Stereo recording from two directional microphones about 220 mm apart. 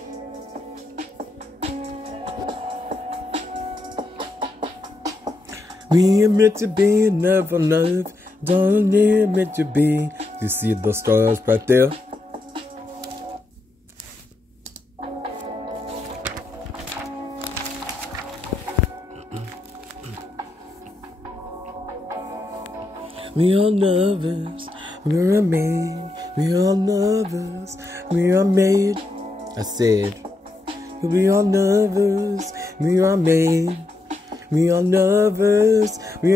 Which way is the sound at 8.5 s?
10° right (ahead or behind).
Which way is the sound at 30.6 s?
15° right (ahead or behind).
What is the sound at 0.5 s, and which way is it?
Music, 30° right (ahead or behind).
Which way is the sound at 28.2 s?
15° right (ahead or behind).